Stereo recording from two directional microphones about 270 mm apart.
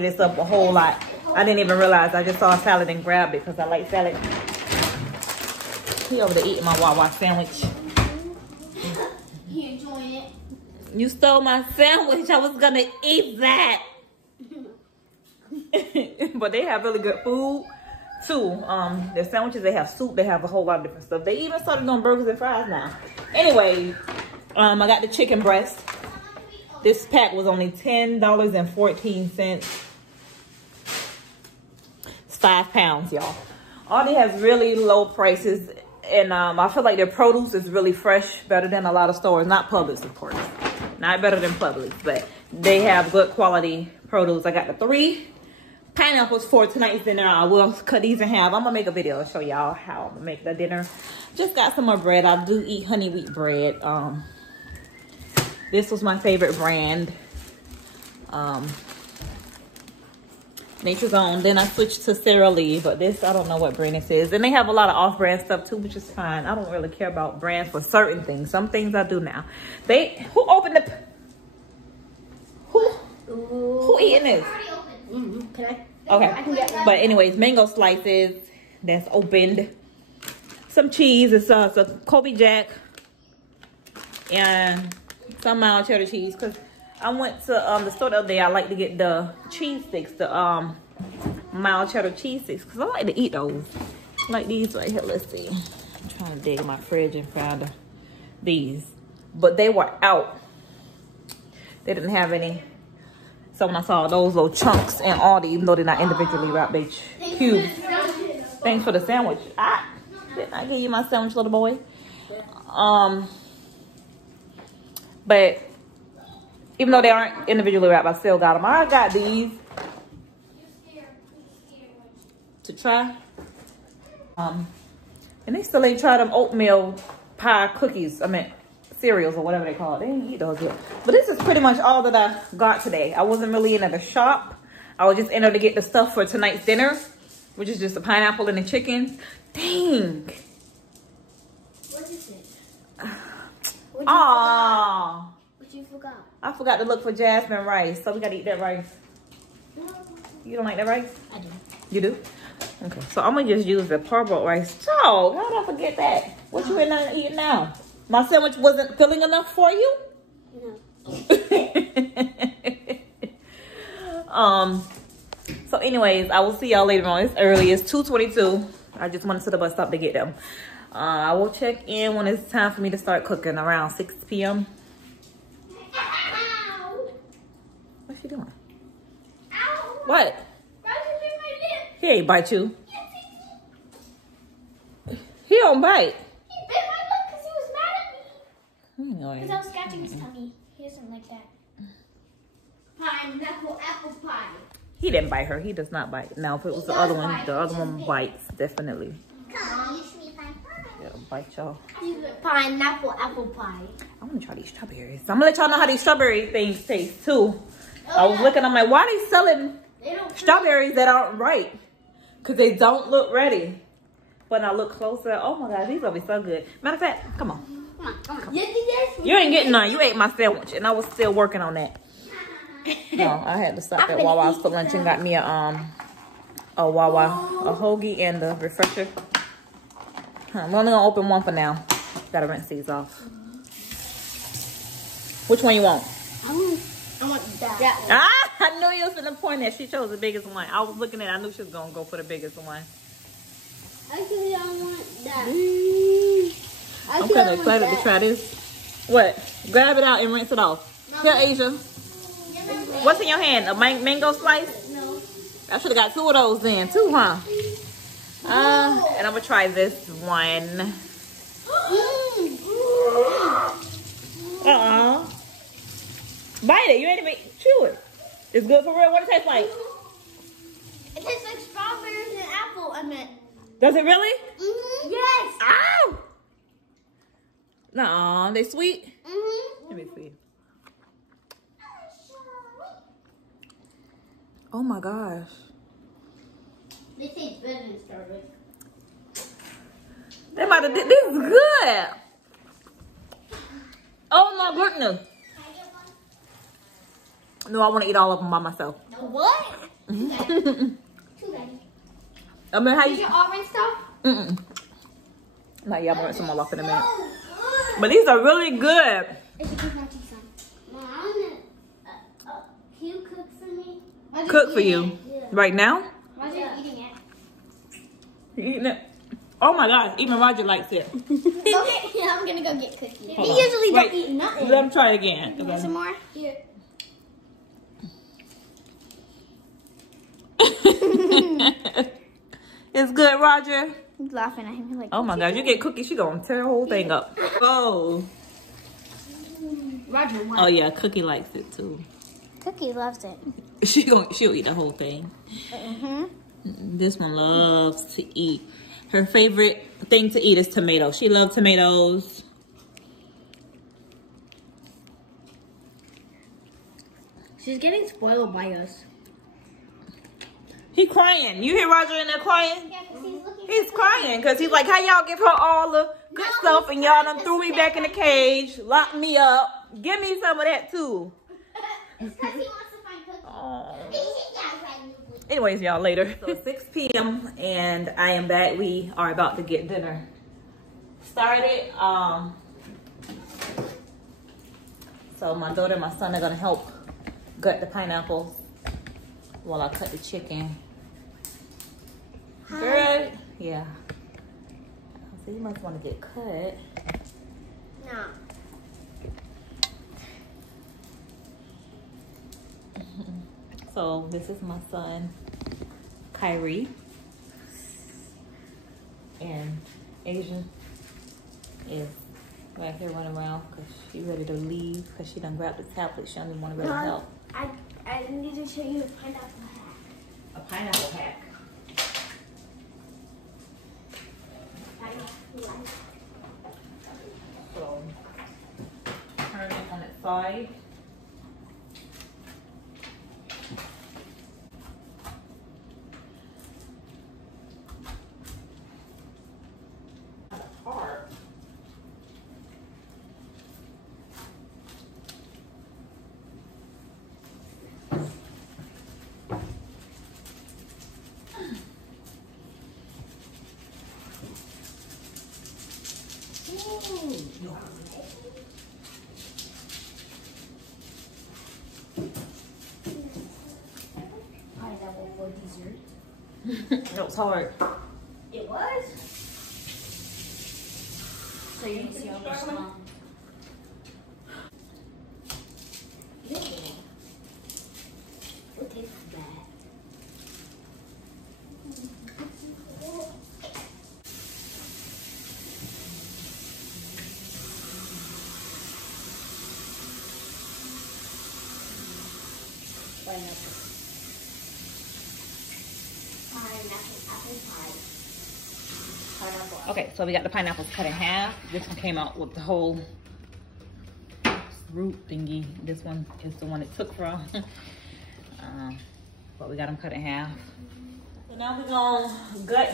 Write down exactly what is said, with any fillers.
this up a whole lot. I didn't even realize. I just saw a salad and grabbed it because I like salad. He over there eating my Wawa sandwich. He enjoying it. You stole my sandwich. I was gonna eat that. But they have really good food too. Um, their sandwiches, they have soup. They have a whole lot of different stuff. They even started doing burgers and fries now. Anyway, um, I got the chicken breast. This pack was only ten dollars and fourteen cents. It's five pounds, y'all. Aldi has really low prices. And um, I feel like their produce is really fresh, better than a lot of stores. Not Publix, of course. Not better than Publix, but they have good quality produce. I got the three pineapples for tonight's dinner. I will cut these in half. I'm going to make a video to show y'all how to make the dinner. Just got some more bread. I do eat honey wheat bread. Um, this was my favorite brand. Um, Nature's Own. Then I switched to Sara Lee, but this, I don't know what brand this is. And they have a lot of off-brand stuff too, which is fine. I don't really care about brands for certain things. Some things I do now. They, who opened the, who, who eating this? Mm-hmm. Can I? Okay. I can get one. But anyways, mango slices that's opened. Some cheese. It's, uh, it's a Colby Jack. And some mild cheddar cheese, because I went to um, the store the other day. I like to get the cheese sticks, the um, mild cheddar cheese sticks, because I like to eat those. Like these right here. Let's see. I'm trying to dig in my fridge and find these. But they were out. They didn't have any. So when I saw those little chunks in Aldi, even though they're not individually wrapped, they cubes. Thanks for the sandwich. I, didn't I give you my sandwich, little boy? Um, But even though they aren't individually wrapped, I still got them. I got these to try. Um, and they still ain't tried them oatmeal pie cookies. I mean, cereals or whatever they call it. They didn't eat those yet. But this is pretty much all that I got today. I wasn't really in at the shop. I was just in there to get the stuff for tonight's dinner, which is just the pineapple and the chicken. Dang. What is it? What Aww. What you forgot? I forgot to look for jasmine rice, so we gotta eat that rice. You don't like that rice? I do. You do? Okay, so I'm gonna just use the parboiled rice. So, how did I forget that? What you in there eating now? My sandwich wasn't filling enough for you? No. um. So, anyways, I will see y'all later on. It's early. It's two twenty-two. I just went to the bus stop to get them. Uh, I will check in when it's time for me to start cooking around six p m What's she doing? Ow. What? He ain't bite you. He don't bite. He bit my lip because he was mad at me. Because I was scratching his tummy. He doesn't like that. Pineapple apple pie. He didn't bite her. He does not bite. Now, if it was the other one, the other one bites, definitely. Yeah, bite y'all. Pineapple apple pie. I want to try these strawberries. I'm going to let y'all know how these strawberry things taste, too. I was looking, I'm like, why are they selling strawberries that aren't right? Because they don't look ready. When I look closer, oh my God, these will be so good. Matter of fact, come on. Come on, come on. You ain't getting none. You ate my sandwich, and I was still working on that. No, I had to stop at Wawa's for lunch and got me a um a Wawa, a hoagie, and a refresher. I'm only gonna open one for now. Gotta rinse these off. Which one you want? I want, I want that. that one. Ah, I knew you was gonna point that. She chose the biggest one. I was looking at it. I knew she was gonna go for the biggest one. Actually, I want that. I'm kind of excited to try this. What? Grab it out and rinse it off. No. Here, Asia. What's in your hand? A man mango slice? No. I should have got two of those then, too, huh? Uh, and I'm gonna try this one. Uh-uh. Bite it. You ain't even chew it. It's good for real. What it tastes like? It tastes like strawberries and apple, I meant. Does it really? Mm-hmm. Yes. Ow! Nuh-uh. They sweet? Mm-hmm. Let me see. Oh my gosh. They taste better than strawberries. They about to, this is good. Oh my goodness. Can I get one? No, I want to eat all of them by myself. No, what? Too bad. I mean, how you? Did you all rinse stuff? Mm-mm. Not yet. I'm gonna rinse them all off in a minute. But these are really good. It's a good lunch, son. Mom, uh, uh, can you cook for me? Cook for you? Yeah. Right now? Roger's yeah. eating it. You eating it? Oh my gosh, even Roger likes it. Okay, yeah, I'm gonna go get cookies. He on. usually Wait, don't eat nothing. Let him try it again. You want some more? Here. It's good, Roger. He's laughing at him. He's like, oh my gosh, you get cookies, she gonna tear the whole thing up. Oh. Roger won. Oh yeah, Cookie likes it too. Cookie loves it. She gonna she'll eat the whole thing. Mm-hmm. This one loves to eat. Her favorite thing to eat is tomatoes. She loves tomatoes. She's getting spoiled by us. He crying. You hear Roger in there crying? Yeah, cause he's looking He's crying because he's like, how y'all give her all the good no, stuff and y'all done threw me back in the cage, locked me up. Give me some of that too. It's because he wants to find cookies. Oh. Anyways, y'all, later. So it's six P M and I am back. We are about to get dinner started. Um, so my daughter and my son are gonna help gut the pineapples while I cut the chicken. Hi. Girl, yeah. So you must want to get cut. No. So this is my son, Kyrie, and Asian is right here running around because she ready to leave because she done grabbed the tablet. She doesn't want to really no, help. I, I need to show you a pineapple hack. A pineapple hack? So, turn it on its side. No. Pineapple for dessert. That was hard. It was? So you can see how much long. Yeah. It tastes bad. Pineapple. Pineapple apple pie. Pineapple. Okay, so we got the pineapples cut in half. This one came out with the whole root thingy. This one is the one it took from. um, but we got them cut in half. So now we're gonna gut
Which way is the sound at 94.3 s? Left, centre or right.
Centre.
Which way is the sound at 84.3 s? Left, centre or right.
Right.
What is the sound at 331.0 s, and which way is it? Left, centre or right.
Laughter, centre.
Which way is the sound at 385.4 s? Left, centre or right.
Centre.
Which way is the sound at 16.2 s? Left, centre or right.
Centre.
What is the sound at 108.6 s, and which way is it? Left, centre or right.
A woman's voice, centre.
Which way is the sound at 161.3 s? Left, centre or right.
Centre.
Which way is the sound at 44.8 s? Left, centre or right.
Right.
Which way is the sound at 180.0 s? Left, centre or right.
Centre.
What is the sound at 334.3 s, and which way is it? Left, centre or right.
A woman's voice, centre.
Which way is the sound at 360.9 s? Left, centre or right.
Centre.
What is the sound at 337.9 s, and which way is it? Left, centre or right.
Speech, left.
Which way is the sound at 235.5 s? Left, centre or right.
Centre.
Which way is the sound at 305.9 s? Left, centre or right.
Centre.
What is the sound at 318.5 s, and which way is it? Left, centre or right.
A woman's voice, centre.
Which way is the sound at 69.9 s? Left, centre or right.
Centre.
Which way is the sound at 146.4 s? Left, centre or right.
Centre.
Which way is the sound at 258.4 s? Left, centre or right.
Centre.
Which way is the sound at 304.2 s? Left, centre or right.
Centre.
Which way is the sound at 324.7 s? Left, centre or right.
Centre.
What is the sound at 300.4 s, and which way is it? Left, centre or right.
A woman's voice, centre.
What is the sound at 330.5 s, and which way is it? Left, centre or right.
Laughter, centre.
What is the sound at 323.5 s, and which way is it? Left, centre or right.
A woman's voice, centre.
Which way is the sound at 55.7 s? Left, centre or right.
Centre.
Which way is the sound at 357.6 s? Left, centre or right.
Right.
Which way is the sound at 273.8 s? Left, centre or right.
Right.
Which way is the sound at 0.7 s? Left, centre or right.
Centre.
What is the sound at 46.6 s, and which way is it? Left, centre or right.
Speech, right.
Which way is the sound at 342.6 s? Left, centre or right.
Centre.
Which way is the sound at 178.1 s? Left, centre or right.
Centre.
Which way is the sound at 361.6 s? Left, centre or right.
Centre.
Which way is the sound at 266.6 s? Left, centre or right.
Right.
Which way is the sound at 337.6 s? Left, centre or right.
Centre.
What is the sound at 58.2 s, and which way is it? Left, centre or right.
Speech, centre.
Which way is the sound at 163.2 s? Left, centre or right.
Centre.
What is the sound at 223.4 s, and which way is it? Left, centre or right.
Speech, centre.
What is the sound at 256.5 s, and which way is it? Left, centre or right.
Speech, centre.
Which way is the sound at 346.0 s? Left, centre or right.
Centre.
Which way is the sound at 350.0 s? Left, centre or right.
Centre.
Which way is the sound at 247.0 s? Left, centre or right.
Centre.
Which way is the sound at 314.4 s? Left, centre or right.
Centre.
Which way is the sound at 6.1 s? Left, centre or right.
Centre.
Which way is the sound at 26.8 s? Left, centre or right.
Right.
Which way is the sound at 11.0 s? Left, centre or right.
Right.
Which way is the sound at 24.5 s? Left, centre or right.
Right.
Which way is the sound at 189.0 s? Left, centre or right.
Left.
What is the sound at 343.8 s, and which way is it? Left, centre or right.
Speech, left.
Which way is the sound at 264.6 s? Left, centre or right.
Right.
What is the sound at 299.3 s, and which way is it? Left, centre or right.
A child's voice, centre.